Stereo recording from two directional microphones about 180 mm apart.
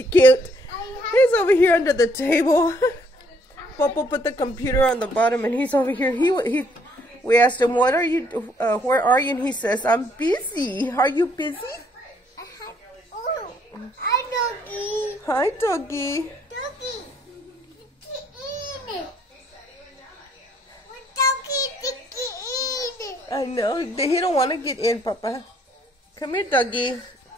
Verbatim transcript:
Cute. He's over here under the table. Popo put the computer on the bottom, and he's over here. He he. We asked him, "What are you? Uh, where are you?" And he says, "I'm busy." Are you busy? Oh, hi, doggy. Hi, doggy. Doggy. I know. He don't want to get in, Papa. Come here, doggy.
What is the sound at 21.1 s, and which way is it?
Child singing, 20° left (ahead or behind).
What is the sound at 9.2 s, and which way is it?
A woman's voice, 10° left (ahead or behind).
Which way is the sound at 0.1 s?
10° left (ahead or behind).